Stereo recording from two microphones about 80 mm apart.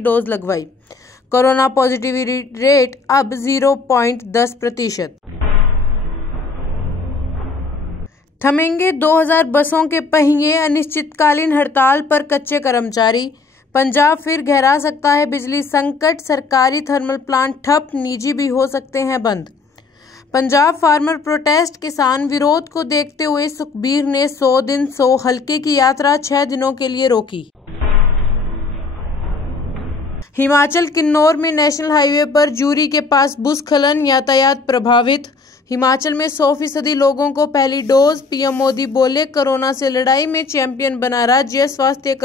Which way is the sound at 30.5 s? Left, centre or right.
Left.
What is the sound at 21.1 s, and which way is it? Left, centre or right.
Speech, left.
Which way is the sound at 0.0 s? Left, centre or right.
Left.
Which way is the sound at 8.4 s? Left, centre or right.
Left.